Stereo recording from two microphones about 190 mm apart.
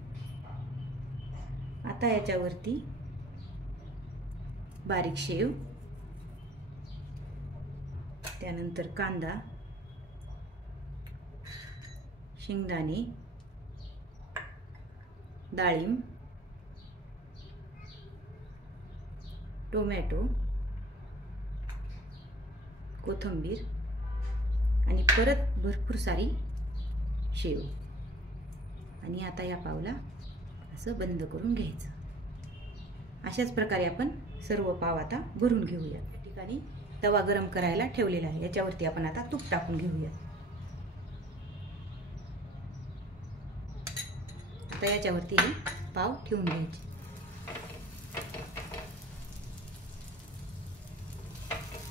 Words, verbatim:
आता याच्यावरती बारीक शेव, त्यानंतर कांदा, शेंगदाणे, डाळिंब, टोमॅटो, कोथिंबीर आणि परत भरपूर सारी शेव. आणि आता या पावला असं बंद करून घ्यायचं. अशाच प्रकारे आपण सर्व पाव आता भरून घेऊया. या ठिकाणी तवा गरम करायला ठेवलेला आहे. याच्यावरती आपण आता तूप टाकून घेऊया. आता याच्यावरती पाव ठेवून घ्यायचे.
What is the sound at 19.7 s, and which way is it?
A woman's voice, 65° right (ahead or behind).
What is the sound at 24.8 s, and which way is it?
A woman's voice, 60° right (ahead or behind).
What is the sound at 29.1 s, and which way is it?
A woman's voice, 65° right (ahead or behind).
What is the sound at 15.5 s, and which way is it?
A woman's voice, 65° right (ahead or behind).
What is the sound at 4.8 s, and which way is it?
A woman's voice, 65° right (ahead or behind).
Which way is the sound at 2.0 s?
60° right (ahead or behind).